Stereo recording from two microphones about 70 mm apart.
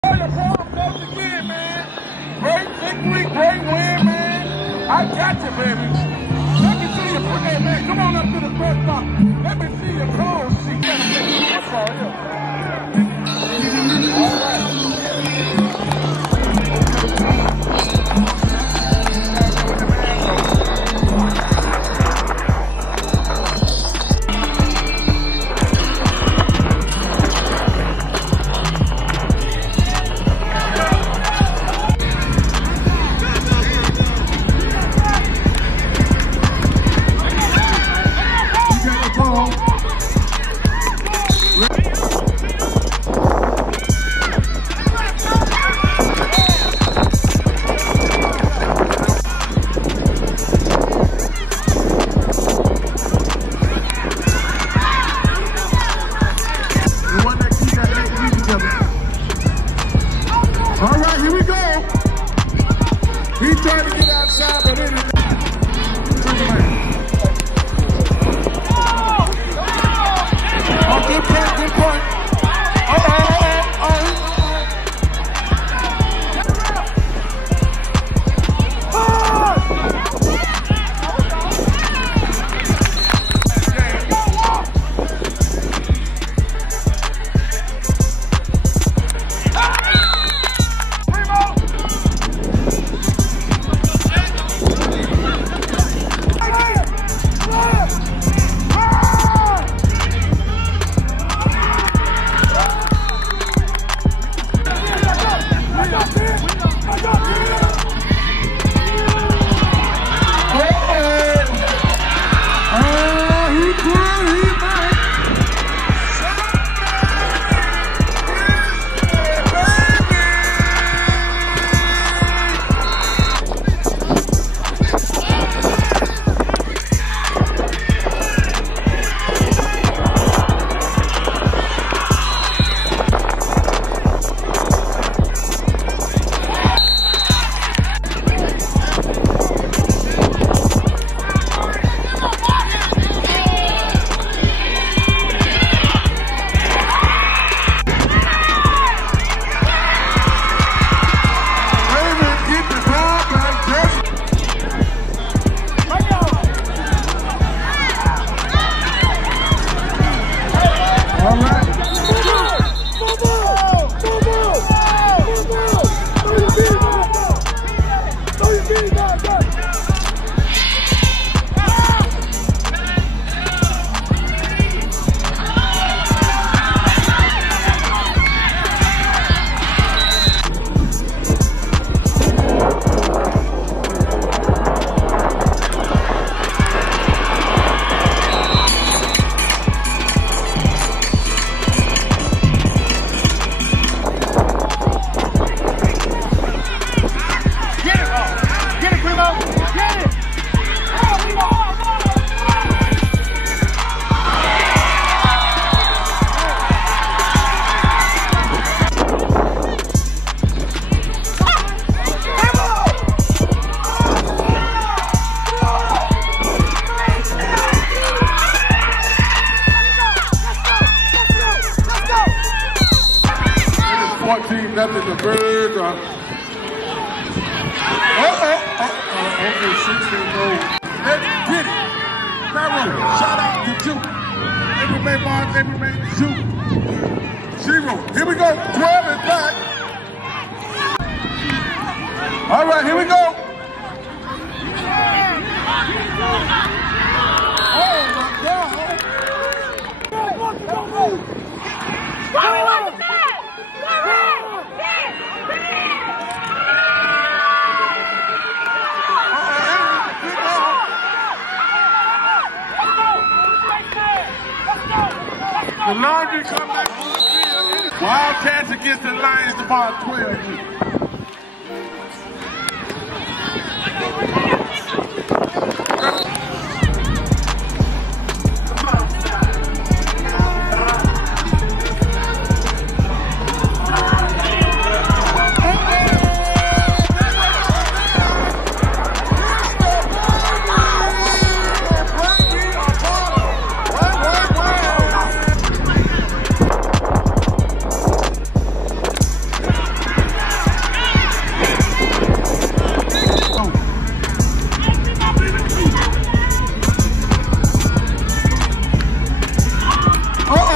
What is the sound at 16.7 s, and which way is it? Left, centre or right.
Music, centre.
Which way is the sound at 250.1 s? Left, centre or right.
Right.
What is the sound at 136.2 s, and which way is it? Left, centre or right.
Music, right.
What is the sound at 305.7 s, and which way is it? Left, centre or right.
Music, right.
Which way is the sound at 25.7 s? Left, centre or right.
Right.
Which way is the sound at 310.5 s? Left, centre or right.
Left.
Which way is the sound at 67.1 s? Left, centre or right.
Centre.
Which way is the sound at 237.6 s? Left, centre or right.
Centre.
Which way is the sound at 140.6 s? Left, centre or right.
Centre.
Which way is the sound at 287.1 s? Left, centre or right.
Left.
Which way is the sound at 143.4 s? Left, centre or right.
Right.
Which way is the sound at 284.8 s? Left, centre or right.
Left.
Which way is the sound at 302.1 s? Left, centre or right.
Centre.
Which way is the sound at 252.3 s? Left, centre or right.
Right.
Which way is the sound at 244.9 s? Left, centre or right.
Left.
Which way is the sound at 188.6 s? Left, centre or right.
Left.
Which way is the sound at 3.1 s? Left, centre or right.
Right.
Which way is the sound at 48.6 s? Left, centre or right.
Centre.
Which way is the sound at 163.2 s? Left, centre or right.
Left.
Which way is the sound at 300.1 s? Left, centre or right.
Left.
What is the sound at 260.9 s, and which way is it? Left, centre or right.
Run, right.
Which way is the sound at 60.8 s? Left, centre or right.
Left.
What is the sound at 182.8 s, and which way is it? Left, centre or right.
Music, centre.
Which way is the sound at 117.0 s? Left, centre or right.
Left.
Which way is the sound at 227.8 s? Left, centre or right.
Centre.